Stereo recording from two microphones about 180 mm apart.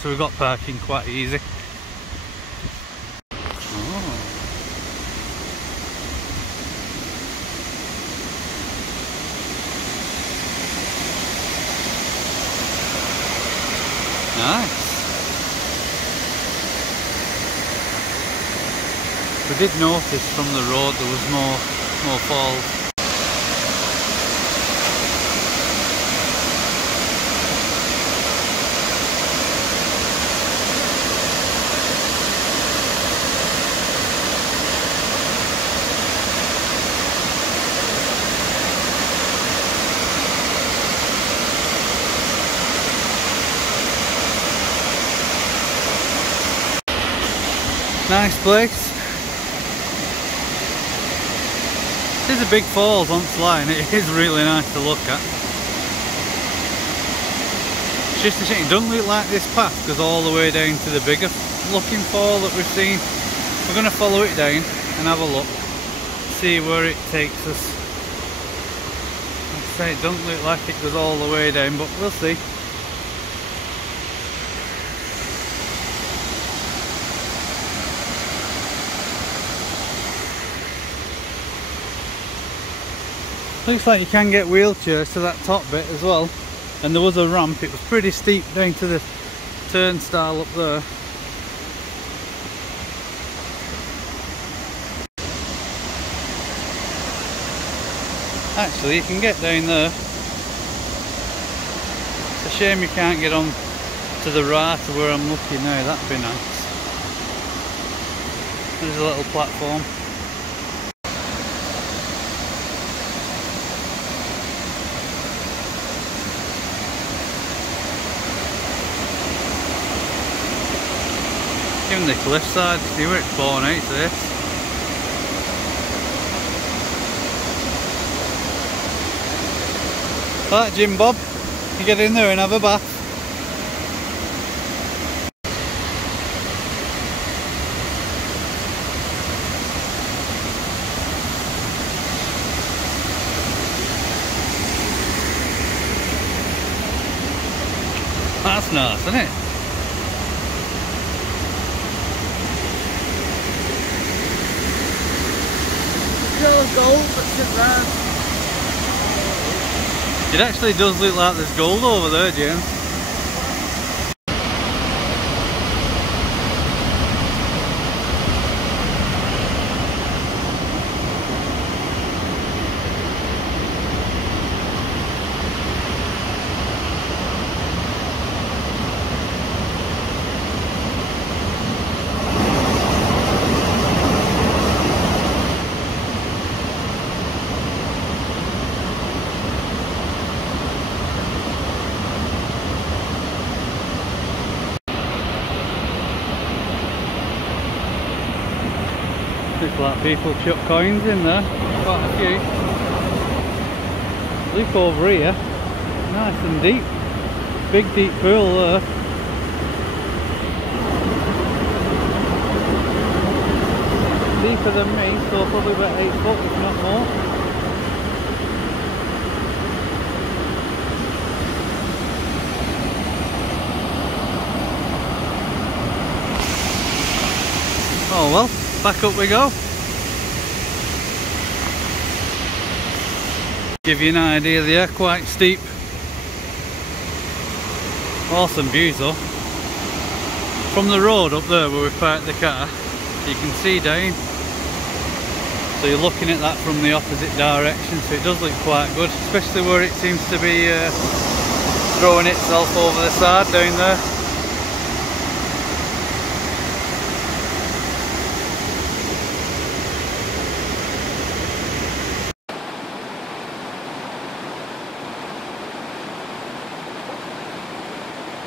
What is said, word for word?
So we've got parking quite easy. Oh. Nice. We did notice from the road there was more, more falls. Nice place. It is a big falls on Slane, it is really nice to look at. It's just a shame, it doesn't look like this path goes all the way down to the bigger looking fall that we've seen. We're going to follow it down and have a look, see where it takes us. Like I say, it doesn't look like it goes all the way down, but we'll see. Looks like you can get wheelchairs to that top bit as well, and there was a ramp. It was pretty steep down to the turnstile up there. Actually you can get down there. It's a shame you can't get on to the right of where I'm looking now, that'd be nice. There's a little platform. Even the cliffside, see where it's born out to this. Right, Jim Bob, you get in there and have a bath. That's nice, isn't it? Gold that's in there. It actually does look like there's gold over there, James. Looks like people chuck coins in there, quite a few. Look over here, nice and deep, big deep pool there. Deeper than me, so probably about eight foot if not more. Oh well. Back up we go. Give you an idea, they are quite steep. Awesome views though. From the road up there where we parked the car, you can see down. So you're looking at that from the opposite direction, so it does look quite good, especially where it seems to be uh, throwing itself over the side down there.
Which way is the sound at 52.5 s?
Centre (ahead or behind).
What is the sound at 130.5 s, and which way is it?
Speech, centre (ahead or behind).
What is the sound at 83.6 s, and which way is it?
Speech, 30° left (ahead or behind).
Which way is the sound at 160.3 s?
5° left (ahead or behind).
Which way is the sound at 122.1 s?
5° left (ahead or behind).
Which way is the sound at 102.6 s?
Centre (ahead or behind).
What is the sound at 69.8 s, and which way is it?
Speech, 5° left (ahead or behind).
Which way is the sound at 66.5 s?
5° left (ahead or behind).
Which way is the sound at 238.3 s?
5° left (ahead or behind).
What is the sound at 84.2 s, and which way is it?
Speech, 10° left (ahead or behind).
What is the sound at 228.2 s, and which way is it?
Speech, 20° left (ahead or behind).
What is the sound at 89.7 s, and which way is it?
Speech, 10° left (ahead or behind).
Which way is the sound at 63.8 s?
Centre (ahead or behind).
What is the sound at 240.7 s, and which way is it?
Speech, 5° right (ahead or behind).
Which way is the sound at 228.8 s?
10° left (ahead or behind).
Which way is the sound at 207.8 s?
20° left (ahead or behind).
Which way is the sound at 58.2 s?
5° right (ahead or behind).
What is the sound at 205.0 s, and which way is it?
Speech, 25° left (ahead or behind).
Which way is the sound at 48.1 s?
5° left (ahead or behind).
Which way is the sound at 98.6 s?
Centre (ahead or behind).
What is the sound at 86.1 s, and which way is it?
Speech, 30° left (ahead or behind).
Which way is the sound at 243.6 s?
Centre (ahead or behind).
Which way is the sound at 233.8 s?
5° left (ahead or behind).